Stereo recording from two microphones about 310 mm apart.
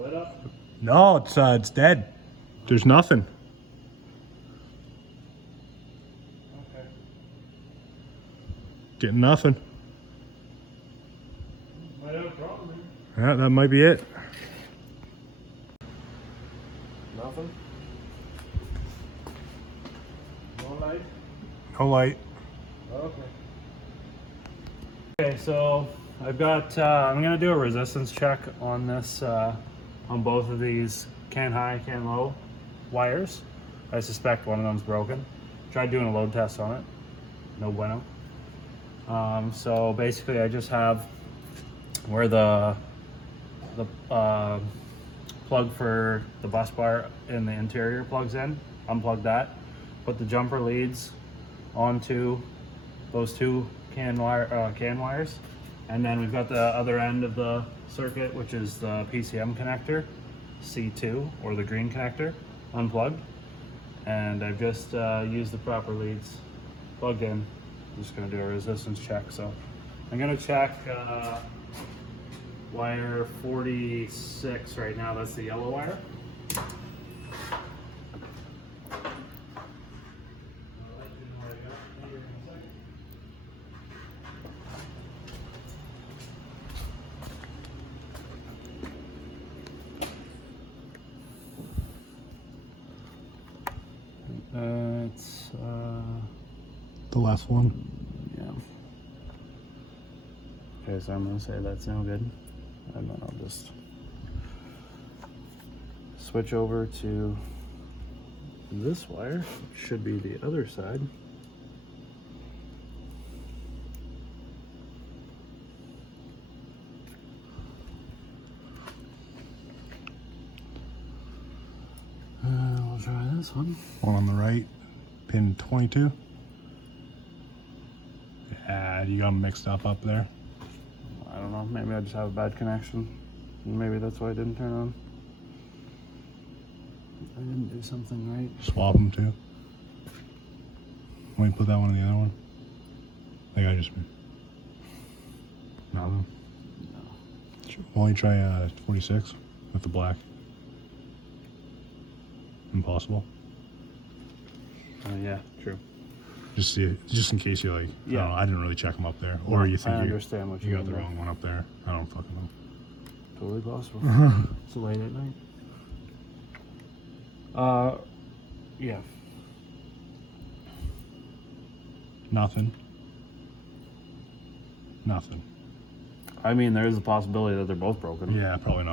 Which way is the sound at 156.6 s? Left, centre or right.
Centre.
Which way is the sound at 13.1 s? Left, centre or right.
Centre.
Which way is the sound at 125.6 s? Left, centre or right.
Centre.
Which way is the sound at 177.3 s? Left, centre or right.
Centre.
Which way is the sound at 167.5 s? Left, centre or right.
Centre.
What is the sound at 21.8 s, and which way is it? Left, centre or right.
Speech, centre.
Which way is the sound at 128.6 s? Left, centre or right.
Centre.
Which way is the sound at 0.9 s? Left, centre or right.
Centre.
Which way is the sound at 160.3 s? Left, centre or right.
Centre.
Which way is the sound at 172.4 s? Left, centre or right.
Centre.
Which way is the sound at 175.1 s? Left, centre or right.
Centre.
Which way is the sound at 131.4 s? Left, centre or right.
Centre.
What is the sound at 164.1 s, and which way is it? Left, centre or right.
Speech, centre.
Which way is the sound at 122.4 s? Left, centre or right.
Centre.